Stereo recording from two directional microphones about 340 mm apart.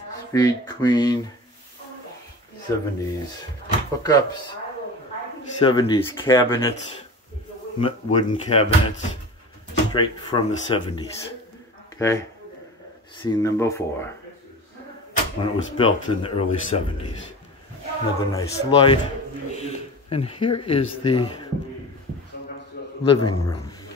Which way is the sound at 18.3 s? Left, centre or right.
Centre.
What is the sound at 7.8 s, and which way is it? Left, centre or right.
Speech, centre.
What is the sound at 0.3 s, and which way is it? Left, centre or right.
Speech, centre.